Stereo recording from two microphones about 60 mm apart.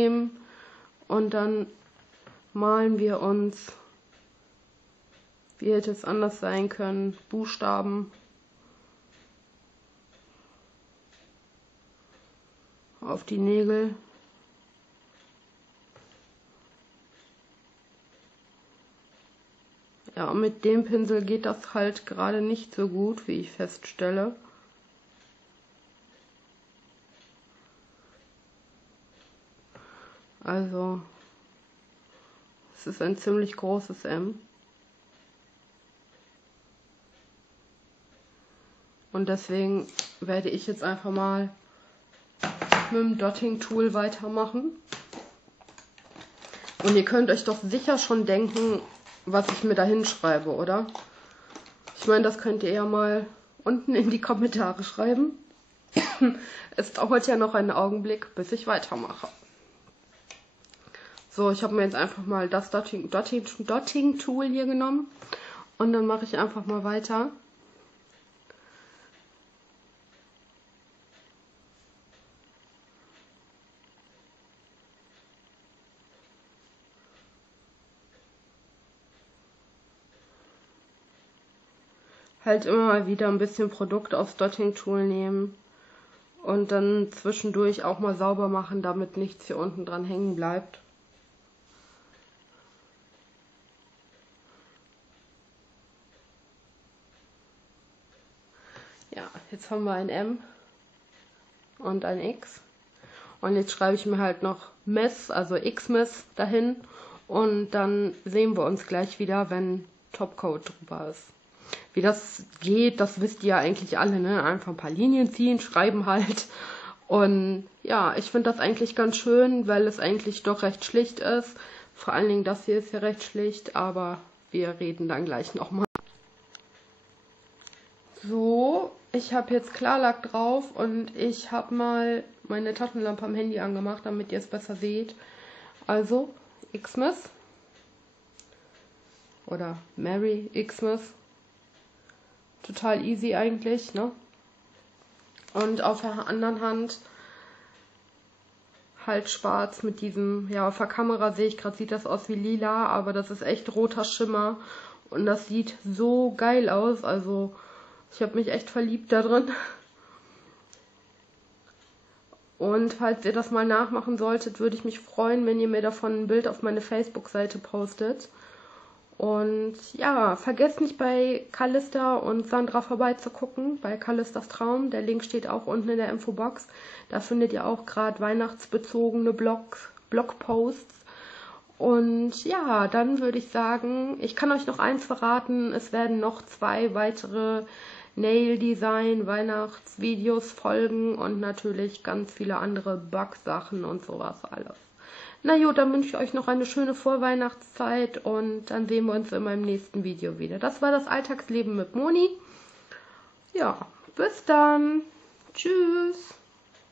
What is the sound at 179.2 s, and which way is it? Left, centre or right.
Speech, left.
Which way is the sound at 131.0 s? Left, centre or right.
Right.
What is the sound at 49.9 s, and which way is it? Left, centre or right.
Speech, centre.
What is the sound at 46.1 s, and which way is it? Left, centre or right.
Shuffling cards, centre.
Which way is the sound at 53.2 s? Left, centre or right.
Centre.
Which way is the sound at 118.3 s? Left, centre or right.
Centre.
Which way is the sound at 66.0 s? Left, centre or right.
Centre.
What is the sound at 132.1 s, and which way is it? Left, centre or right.
Speech, left.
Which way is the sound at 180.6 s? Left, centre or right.
Left.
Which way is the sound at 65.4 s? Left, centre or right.
Centre.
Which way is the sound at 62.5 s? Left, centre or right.
Left.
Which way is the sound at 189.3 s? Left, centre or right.
Left.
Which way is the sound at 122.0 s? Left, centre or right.
Centre.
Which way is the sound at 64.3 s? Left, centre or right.
Centre.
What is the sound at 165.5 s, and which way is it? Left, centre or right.
Speech, centre.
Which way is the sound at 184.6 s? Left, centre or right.
Left.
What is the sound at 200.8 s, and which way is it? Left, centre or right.
Speech, left.